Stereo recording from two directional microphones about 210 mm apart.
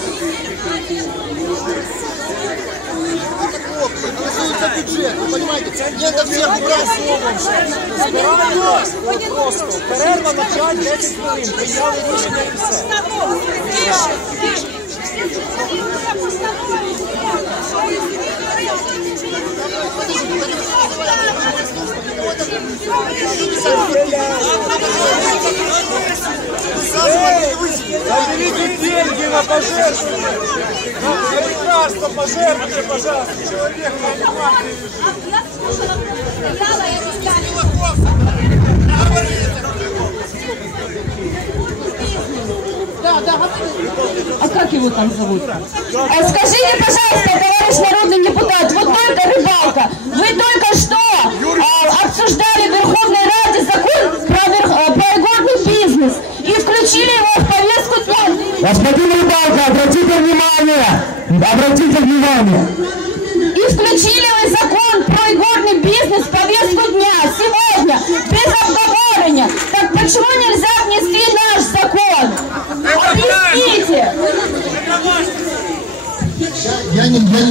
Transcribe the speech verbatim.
Голосуется бюджет, вы понимаете? Это всех просто. Перерва на п'ять-десять хвилин. Прийняли рішення і все. Заберите деньги на пожертвование. На лекарства пожертвуйте, пожалуйста. Человек на анимации лежит. Я слушала, стояла и объясняла. Да, да, а как его там зовут? Скажите, пожалуйста, товарищ народный депутат, вот только рыбалка. Вы только что а, обсуждали в Верховной Раде закон про, про игорный бизнес и включили его в повестку дня. Господин Рыбалка, обратите внимание, обратите внимание. И включили вы закон про игорный бизнес в повестку дня сегодня, без обговорения. Так почему нельзя внести наш закон? Объясните. Я не, я не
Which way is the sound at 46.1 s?
40° left (ahead or behind).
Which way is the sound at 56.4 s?
35° left (ahead or behind).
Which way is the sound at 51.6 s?
35° left (ahead or behind).